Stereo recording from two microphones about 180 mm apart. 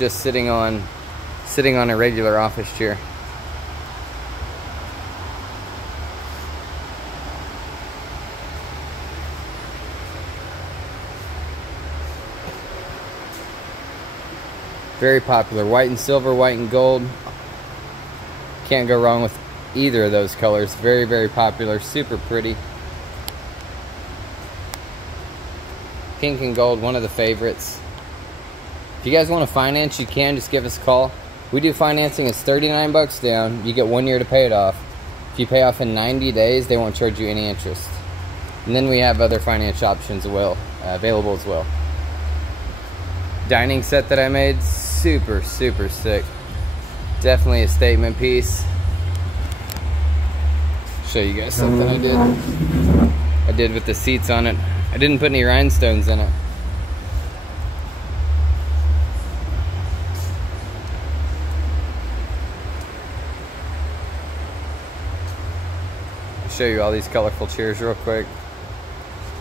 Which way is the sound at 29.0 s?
30° right (ahead or behind).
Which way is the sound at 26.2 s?
30° right (ahead or behind).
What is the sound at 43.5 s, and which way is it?
Speech, 10° right (ahead or behind).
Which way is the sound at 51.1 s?
25° right (ahead or behind).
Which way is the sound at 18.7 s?
25° right (ahead or behind).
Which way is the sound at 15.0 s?
20° right (ahead or behind).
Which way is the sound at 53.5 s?
70° right (ahead or behind).